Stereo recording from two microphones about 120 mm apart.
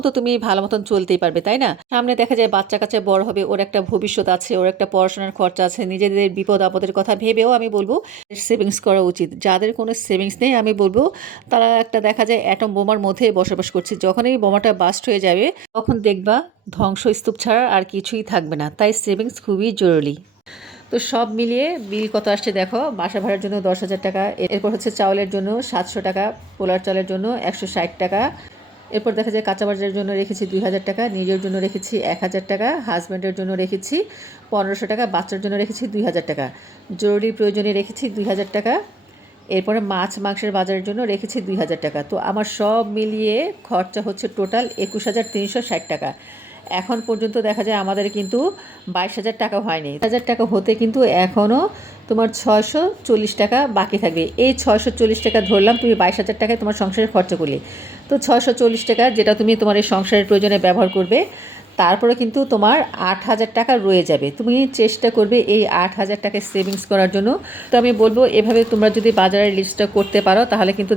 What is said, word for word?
তো তুমি ভালো মতন চলতেই পারবে, তাই না? সামনে দেখা যায় বাচ্চা কাছে বড় হবে, ওর একটা ভবিষ্যৎ আছে, ওর একটা পড়াশোনার খরচা আছে। নিজেদের বিপদ আপদের কথা ভেবেও আমি বলবো সেভিংস করা উচিত। যাদের কোনো সেভিংস নেই আমি বলবো তারা একটা দেখা যায় অ্যাটম বোমার মধ্যে বসবাস করছে। যখনই বোমাটা বাস্ট হয়ে যাবে তখন দেখবা ধ্বংসস্তূপ ছাড়া আর কিছুই থাকবে না। তাই সেভিংস খুবই জরুরি। তো সব মিলিয়ে বিল কত আসছে দেখো। বাসা ভাড়ার জন্য দশ হাজার টাকা, এরপর হচ্ছে চাউলের জন্য সাতশো টাকা, পোলার চালের জন্য একশো ষাট টাকা, এরপর দেখা যায় কাঁচা বাজারের জন্য রেখেছি দুই হাজার টাকা, নিজের জন্য রেখেছি এক হাজার টাকা, হাজব্যান্ডের জন্য রেখেছি পনেরোশো টাকা, বাচ্চার জন্য রেখেছি দুই হাজার টাকা, জরুরি প্রয়োজনে রেখেছি দুই হাজার টাকা, এরপরে মাছ মাংসের বাজারের জন্য রেখেছি দুই হাজার টাকা। তো আমার সব মিলিয়ে খরচা হচ্ছে টোটাল একুশ হাজার তিনশো ষাট টাকা। এখন পর্যন্ত দেখা যায় আমাদের কিন্তু বাইশ হাজার টাকা হয়নি। হাজার টাকা হতে কিন্তু এখনও তোমার ছয়শো চল্লিশ টাকা বাকি থাকবে। এই ছয়শো চল্লিশ টাকা ধরলাম তুমি বাইশ হাজার টাকায় তোমার সংসারের খরচা করলে, তো ছয়শো চল্লিশ টাকা যেটা তুমি তোমার এই সংসারের প্রয়োজনে ব্যবহার করবে, তারপরে কিন্তু তোমার আট হাজার টাকা রয়ে যাবে। তুমি চেষ্টা করবে এই আট হাজার টাকা সেভিংস করার জন্য। তো আমি বলবো এভাবে তোমরা যদি বাজারের লিস্টটা করতে পারো তাহলে কিন্তু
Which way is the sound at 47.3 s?
15° right (ahead or behind).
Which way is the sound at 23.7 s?
20° right (ahead or behind).